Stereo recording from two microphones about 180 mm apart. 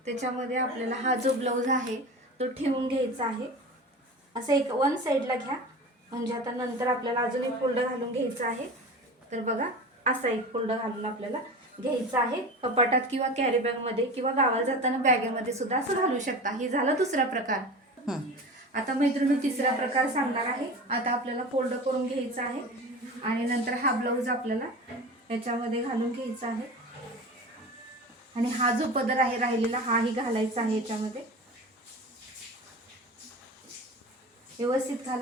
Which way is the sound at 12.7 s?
35° right (ahead or behind).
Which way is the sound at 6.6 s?
20° right (ahead or behind).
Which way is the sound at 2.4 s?
30° right (ahead or behind).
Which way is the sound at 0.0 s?
40° right (ahead or behind).